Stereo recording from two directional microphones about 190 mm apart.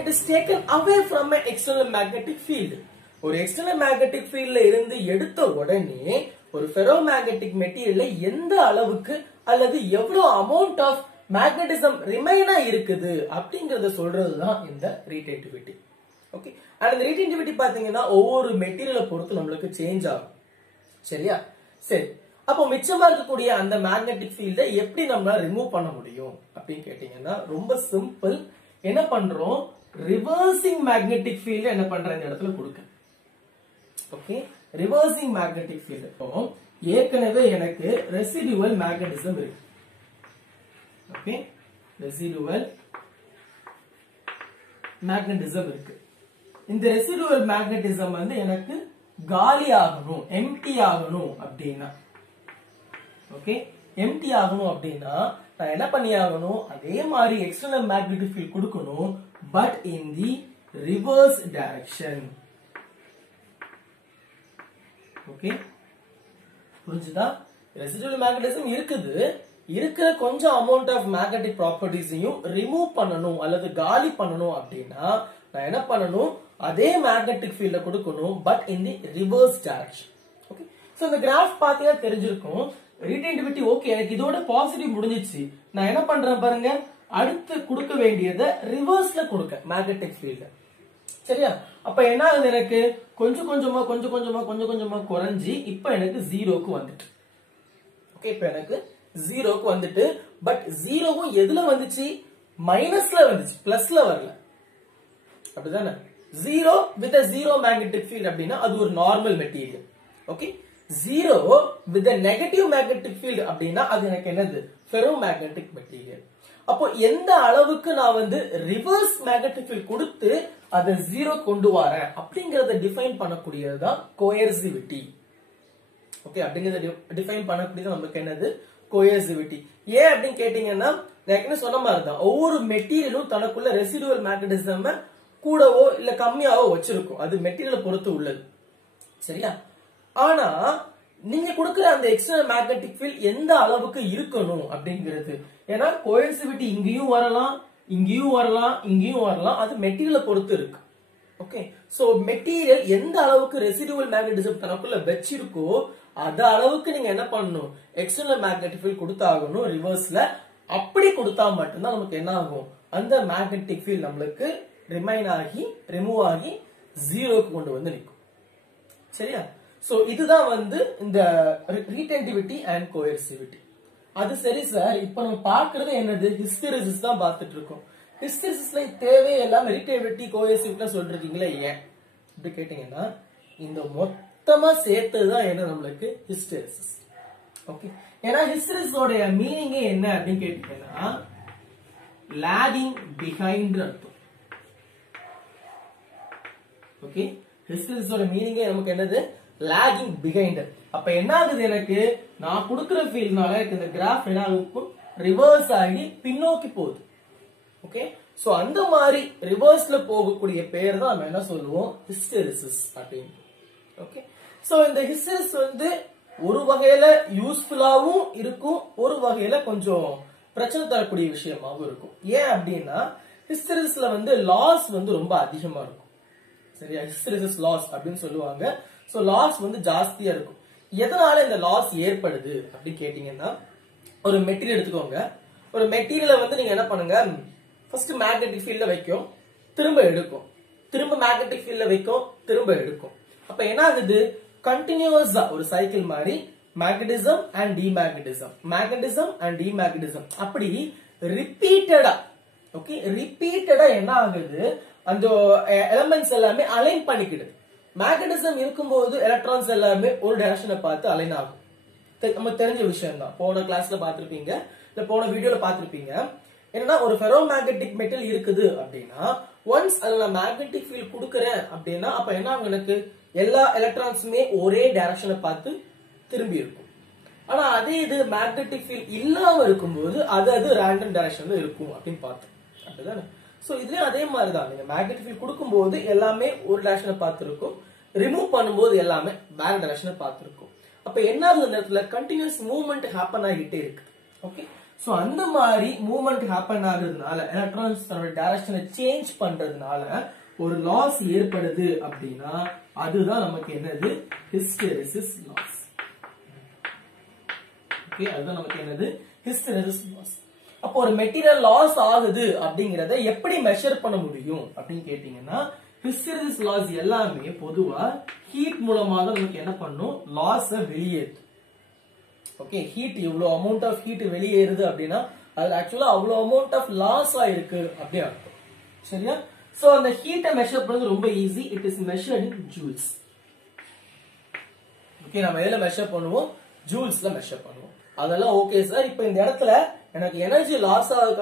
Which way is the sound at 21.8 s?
15° right (ahead or behind).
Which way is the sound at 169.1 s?
15° right (ahead or behind).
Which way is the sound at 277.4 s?
20° right (ahead or behind).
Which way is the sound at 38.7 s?
10° right (ahead or behind).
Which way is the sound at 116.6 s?
15° right (ahead or behind).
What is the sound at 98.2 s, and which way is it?
A woman's voice, 15° right (ahead or behind).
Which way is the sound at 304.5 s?
10° right (ahead or behind).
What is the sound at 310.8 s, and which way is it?
Speech, 15° right (ahead or behind).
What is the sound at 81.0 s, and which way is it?
Speech, 10° right (ahead or behind).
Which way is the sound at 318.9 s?
10° right (ahead or behind).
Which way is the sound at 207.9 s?
20° right (ahead or behind).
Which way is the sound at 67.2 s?
15° right (ahead or behind).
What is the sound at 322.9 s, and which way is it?
Speech, 20° right (ahead or behind).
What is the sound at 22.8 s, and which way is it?
A woman's voice, 20° right (ahead or behind).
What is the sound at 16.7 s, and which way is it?
Speech, 20° right (ahead or behind).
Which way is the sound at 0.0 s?
15° right (ahead or behind).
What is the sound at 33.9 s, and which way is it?
A woman's voice, 15° right (ahead or behind).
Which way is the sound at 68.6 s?
15° right (ahead or behind).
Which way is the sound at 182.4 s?
20° right (ahead or behind).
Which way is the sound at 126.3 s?
20° right (ahead or behind).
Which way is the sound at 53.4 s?
10° right (ahead or behind).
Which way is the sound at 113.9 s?
20° right (ahead or behind).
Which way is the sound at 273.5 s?
20° right (ahead or behind).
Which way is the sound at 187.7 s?
20° right (ahead or behind).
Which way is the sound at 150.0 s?
20° right (ahead or behind).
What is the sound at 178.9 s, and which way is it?
A woman's voice, 10° right (ahead or behind).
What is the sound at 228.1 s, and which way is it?
Speech, 20° right (ahead or behind).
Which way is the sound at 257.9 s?
20° right (ahead or behind).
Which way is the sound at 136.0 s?
15° right (ahead or behind).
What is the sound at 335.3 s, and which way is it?
Speech, 15° right (ahead or behind).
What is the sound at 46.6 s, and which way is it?
Speech, 10° right (ahead or behind).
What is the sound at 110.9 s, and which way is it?
A woman's voice, 20° right (ahead or behind).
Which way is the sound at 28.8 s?
10° right (ahead or behind).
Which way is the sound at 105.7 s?
20° right (ahead or behind).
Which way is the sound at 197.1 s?
10° right (ahead or behind).